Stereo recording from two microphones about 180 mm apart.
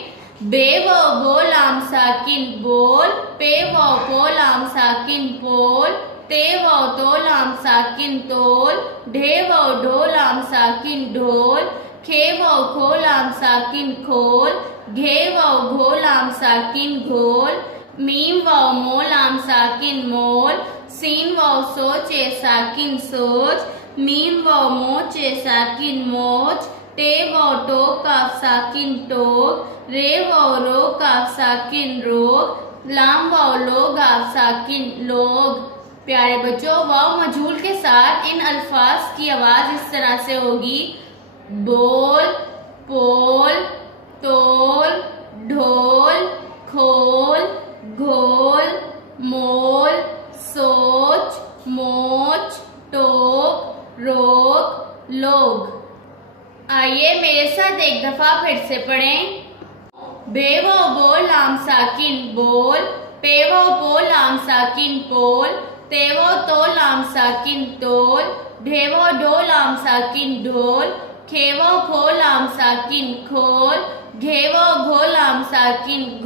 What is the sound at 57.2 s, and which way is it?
A woman's voice, 65° right (ahead or behind).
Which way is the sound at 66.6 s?
60° right (ahead or behind).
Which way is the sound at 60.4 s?
65° right (ahead or behind).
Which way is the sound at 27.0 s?
60° right (ahead or behind).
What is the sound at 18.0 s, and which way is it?
A woman's voice, 65° right (ahead or behind).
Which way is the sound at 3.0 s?
65° right (ahead or behind).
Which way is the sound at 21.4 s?
65° right (ahead or behind).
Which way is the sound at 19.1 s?
65° right (ahead or behind).